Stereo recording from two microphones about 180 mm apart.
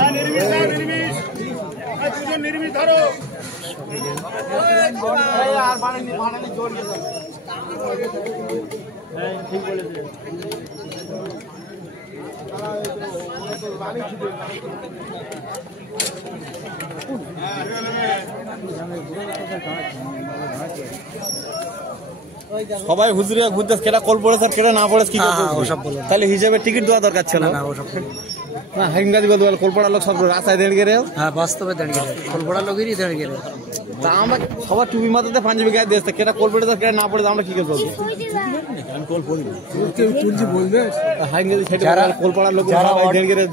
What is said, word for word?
निर्मित धरो यार पानी पानी जोड़ के ठीक बोले थे সবাই হুজুরিয়া ঘুরতে কেটা কল পড়েছে আর কেটা না পড়েছে কি তাহলে হিসাবে টিকিট দেওয়া দরকার ছিল না ওসব না হিংগাজি বলতে গেল কলপাড়া লোক সব রাস্তায় দাঁড়িয়ে গেলে হ্যাঁ বাস্তবে দাঁড়িয়ে গেলে কলপাড়া লোকেরই দাঁড়িয়ে গেলে তা আমরা সবার টুপি মাথাতে পাঞ্জাবি গায়ে দিয়েছে কেটা কল পড়েছে কেটা না পড়েছে আমরা কি করবো আমি কল পড়ি তুলছি বলবে হিংগাজি কলপাড়ার লোক দাঁড়িয়ে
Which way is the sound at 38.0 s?
50° left (ahead or behind).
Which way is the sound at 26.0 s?
40° right (ahead or behind).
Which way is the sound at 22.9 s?
40° right (ahead or behind).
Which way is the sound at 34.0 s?
50° right (ahead or behind).